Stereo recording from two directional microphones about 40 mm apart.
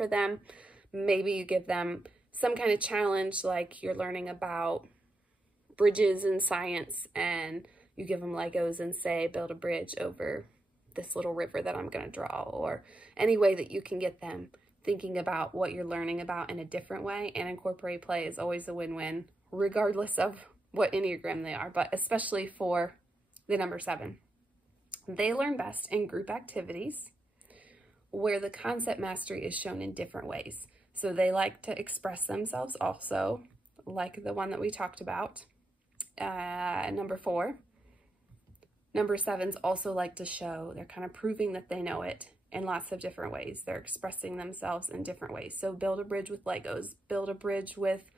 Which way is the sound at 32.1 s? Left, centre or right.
Right.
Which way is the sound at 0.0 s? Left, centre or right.
Right.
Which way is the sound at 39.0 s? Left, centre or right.
Right.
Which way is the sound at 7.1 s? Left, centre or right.
Right.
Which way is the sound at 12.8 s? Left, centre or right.
Right.